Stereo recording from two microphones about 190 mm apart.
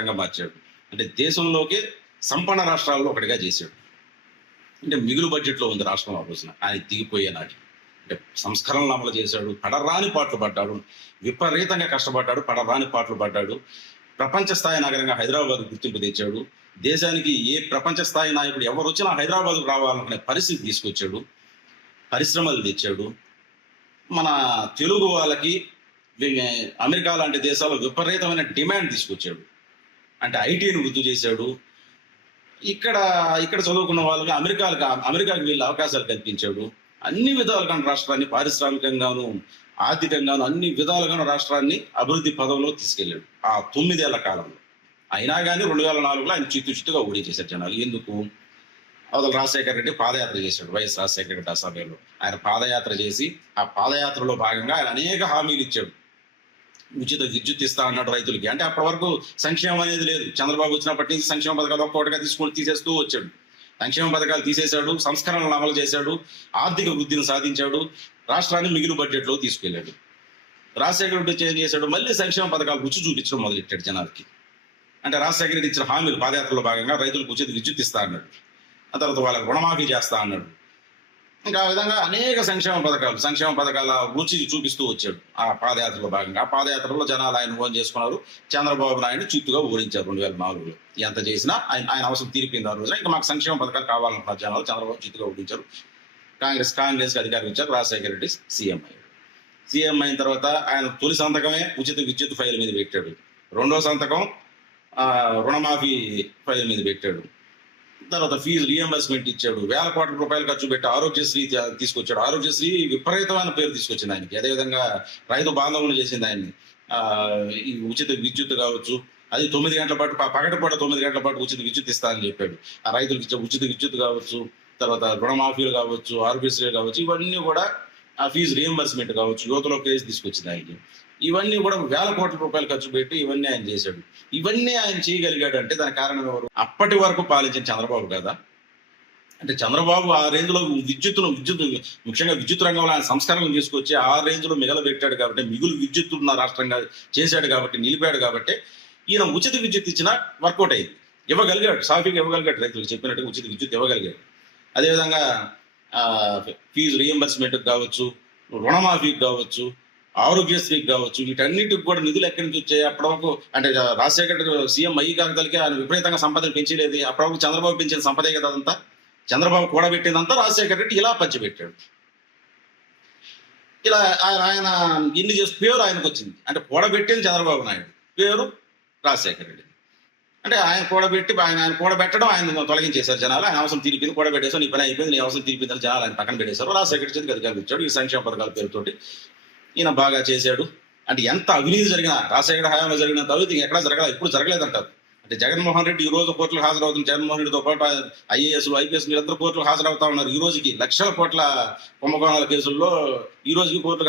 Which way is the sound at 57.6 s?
25° right (ahead or behind).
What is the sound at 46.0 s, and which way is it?
Speech, 30° right (ahead or behind).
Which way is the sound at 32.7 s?
25° right (ahead or behind).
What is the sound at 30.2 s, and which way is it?
A man's voice, 25° right (ahead or behind).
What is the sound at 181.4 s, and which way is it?
A man's voice, 25° right (ahead or behind).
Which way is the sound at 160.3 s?
20° right (ahead or behind).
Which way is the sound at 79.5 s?
25° right (ahead or behind).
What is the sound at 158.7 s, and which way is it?
Speech, 25° right (ahead or behind).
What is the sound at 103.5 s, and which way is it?
Speech, 30° right (ahead or behind).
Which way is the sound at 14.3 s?
30° right (ahead or behind).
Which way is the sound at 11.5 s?
25° right (ahead or behind).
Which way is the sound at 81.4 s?
30° right (ahead or behind).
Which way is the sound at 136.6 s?
15° right (ahead or behind).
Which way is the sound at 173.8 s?
25° right (ahead or behind).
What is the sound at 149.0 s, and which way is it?
Speech, 30° right (ahead or behind).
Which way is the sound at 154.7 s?
25° right (ahead or behind).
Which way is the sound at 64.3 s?
25° right (ahead or behind).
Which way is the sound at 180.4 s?
25° right (ahead or behind).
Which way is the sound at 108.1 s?
25° right (ahead or behind).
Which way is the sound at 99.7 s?
25° right (ahead or behind).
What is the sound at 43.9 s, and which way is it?
A man's voice, 20° right (ahead or behind).